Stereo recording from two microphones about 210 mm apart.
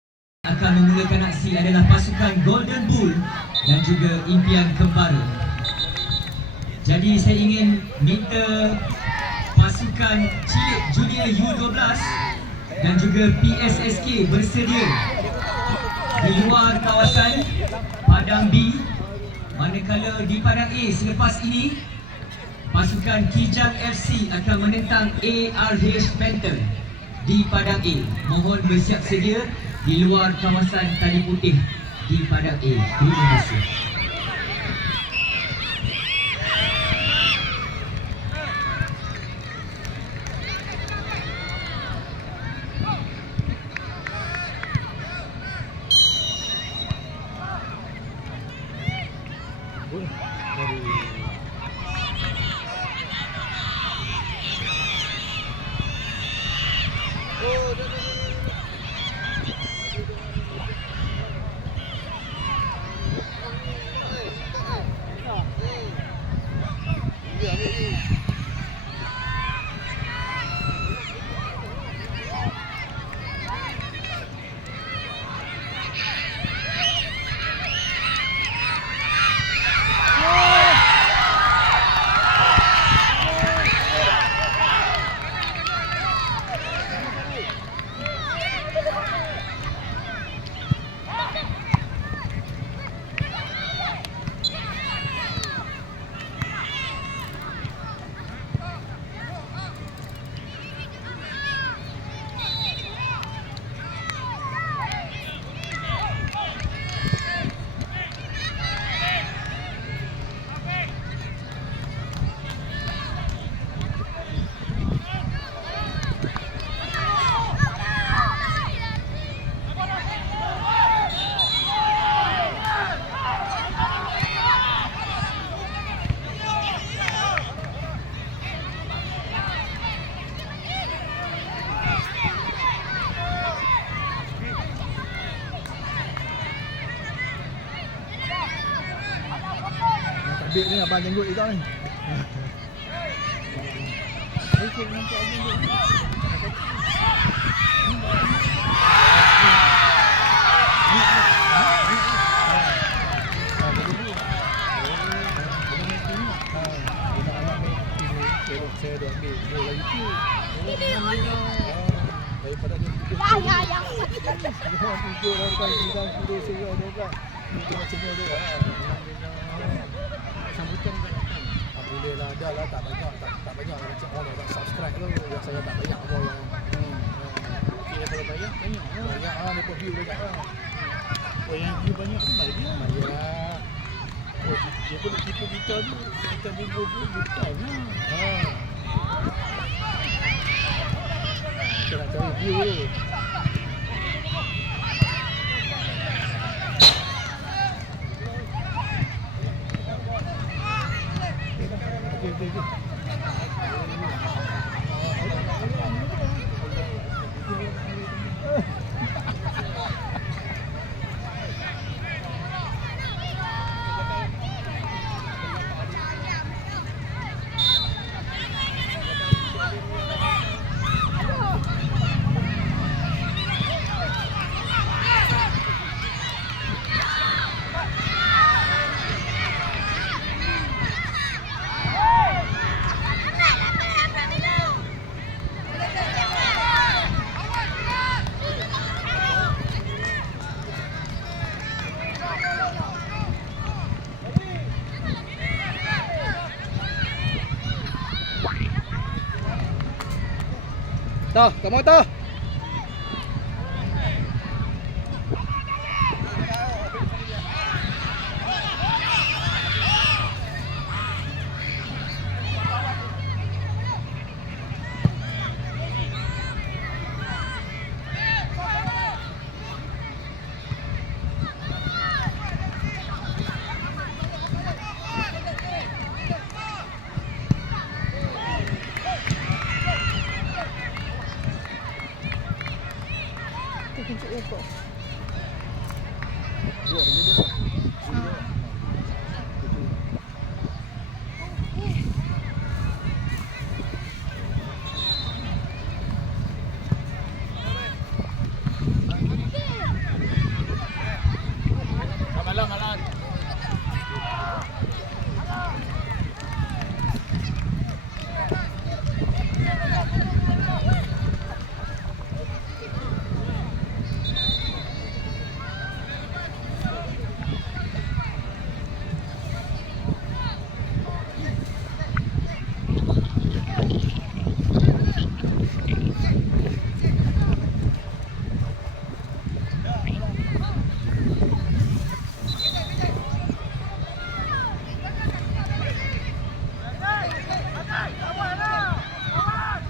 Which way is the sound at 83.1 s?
35° right (ahead or behind).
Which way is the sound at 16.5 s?
55° left (ahead or behind).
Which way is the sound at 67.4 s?
40° right (ahead or behind).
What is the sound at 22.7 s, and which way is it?
A man's voice, 55° left (ahead or behind).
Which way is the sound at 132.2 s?
30° right (ahead or behind).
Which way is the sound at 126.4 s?
35° left (ahead or behind).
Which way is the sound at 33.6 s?
35° right (ahead or behind).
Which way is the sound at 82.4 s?
40° right (ahead or behind).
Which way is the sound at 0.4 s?
55° left (ahead or behind).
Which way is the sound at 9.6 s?
55° left (ahead or behind).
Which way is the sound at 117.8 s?
10° right (ahead or behind).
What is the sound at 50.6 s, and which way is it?
Run, 35° right (ahead or behind).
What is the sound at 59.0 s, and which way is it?
Goose, 30° right (ahead or behind).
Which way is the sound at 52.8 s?
30° right (ahead or behind).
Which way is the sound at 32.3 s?
55° left (ahead or behind).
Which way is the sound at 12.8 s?
55° left (ahead or behind).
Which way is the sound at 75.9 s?
50° right (ahead or behind).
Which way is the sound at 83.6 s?
50° right (ahead or behind).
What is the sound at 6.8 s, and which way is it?
Speech, 55° left (ahead or behind).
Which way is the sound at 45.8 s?
15° left (ahead or behind).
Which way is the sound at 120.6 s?
25° right (ahead or behind).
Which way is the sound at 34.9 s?
35° right (ahead or behind).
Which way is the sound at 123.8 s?
25° left (ahead or behind).